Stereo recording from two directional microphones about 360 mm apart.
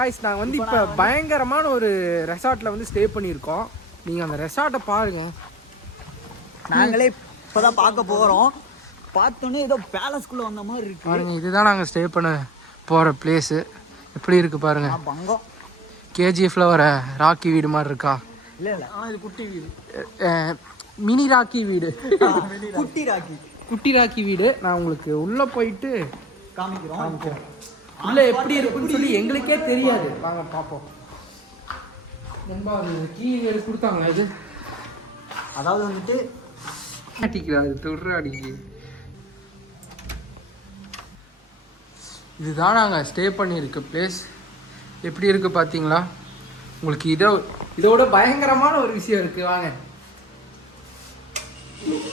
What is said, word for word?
Guys நாங்க வந்து இப்ப பயங்கரமான ஒரு ரெசார்ட்ல வந்து ஸ்டே பண்ணியிருக்கோம். நீங்க அந்த ரெசார்ட்டை பாருங்க. நாங்களே இப்பதான் பார்க்க போறோம். பார்த்தோன்னே ஏதோ பேலஸ்குள்ள வந்த மாதிரி இருக்கு. பாருங்க இதுதான் நாங்க ஸ்டே பண்ண போற பிளேஸ். எப்படி இருக்கு பாருங்க. பங்கம் கேஜிஎஃப்ல வர ராக்கி வீடு மாதிரி இருக்கா? இல்ல இல்ல ஆனா இது குட்டி வீடு. மினி ராக்கி வீடு. குட்டி ராக்கி குட்டி ராக்கி வீடு. நான் உங்களுக்கு உள்ள போயிட்டு காமிக்கிறோம். உள்ள எப்படி இருக்குன்னு சொல்லி எங்களுக்கே தெரியாது. வாங்க பார்ப்போம். நண்பா அது கீ கொடுத்தாங்க. இது அதாவது வந்துட்டு அடிக்கிறாரு தொடுற அடிக்கு. இதுதான் நாங்கள் ஸ்டே பண்ணியிருக்க பிளேஸ். எப்படி இருக்குது பார்த்தீங்களா? உங்களுக்கு இதோ இதோட பயங்கரமான ஒரு விஷயம் இருக்குது. வாங்க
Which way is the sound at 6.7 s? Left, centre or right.
Left.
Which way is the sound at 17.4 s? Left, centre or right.
Centre.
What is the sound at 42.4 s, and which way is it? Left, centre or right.
Speech, centre.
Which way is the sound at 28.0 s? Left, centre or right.
Centre.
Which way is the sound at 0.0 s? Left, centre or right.
Centre.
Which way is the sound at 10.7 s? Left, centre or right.
Left.